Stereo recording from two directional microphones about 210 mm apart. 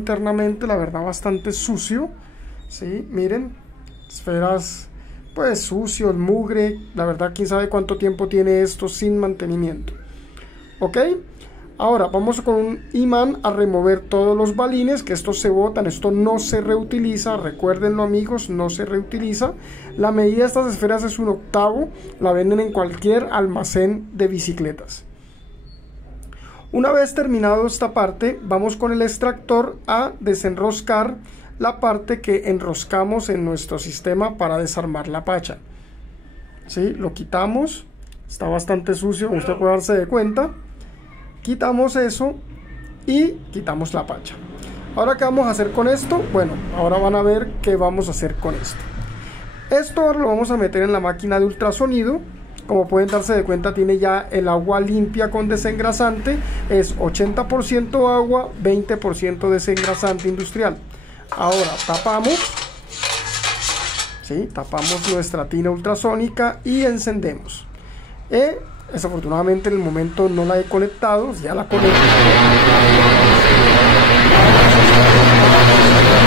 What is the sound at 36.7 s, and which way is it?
A woman's voice, 10° left (ahead or behind).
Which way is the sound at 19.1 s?
10° left (ahead or behind).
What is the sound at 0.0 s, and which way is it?
A woman's voice, 10° left (ahead or behind).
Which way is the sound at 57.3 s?
10° left (ahead or behind).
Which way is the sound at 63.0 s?
20° left (ahead or behind).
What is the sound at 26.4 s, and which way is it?
A woman's voice, 5° left (ahead or behind).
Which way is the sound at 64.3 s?
10° left (ahead or behind).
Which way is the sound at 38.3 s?
10° left (ahead or behind).